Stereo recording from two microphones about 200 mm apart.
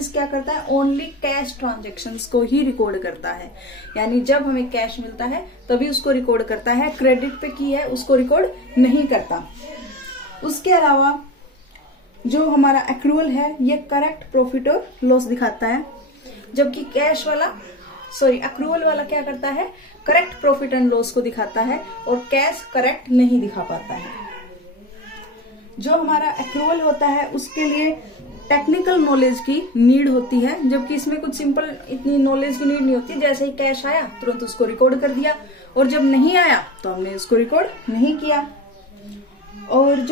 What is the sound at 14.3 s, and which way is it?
A woman's voice, 60° left (ahead or behind).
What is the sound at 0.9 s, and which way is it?
A woman's voice, 45° left (ahead or behind).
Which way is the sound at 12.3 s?
60° left (ahead or behind).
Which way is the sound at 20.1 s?
50° left (ahead or behind).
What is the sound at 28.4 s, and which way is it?
Speech, 60° left (ahead or behind).